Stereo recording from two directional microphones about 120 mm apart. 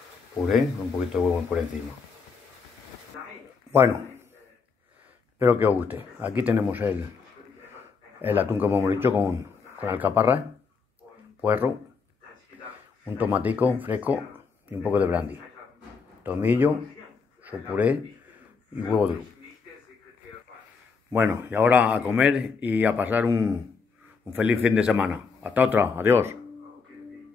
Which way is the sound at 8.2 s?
15° right (ahead or behind).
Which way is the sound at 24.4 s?
15° right (ahead or behind).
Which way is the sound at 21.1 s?
20° right (ahead or behind).